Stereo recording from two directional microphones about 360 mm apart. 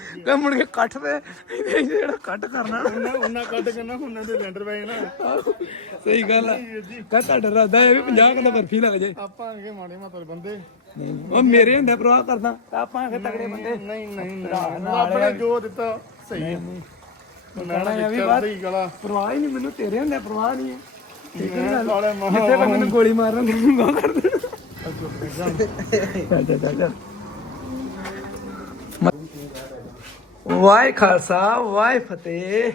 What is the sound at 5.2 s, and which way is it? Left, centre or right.
Speech, centre.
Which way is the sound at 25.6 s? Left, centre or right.
Centre.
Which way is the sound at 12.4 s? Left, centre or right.
Centre.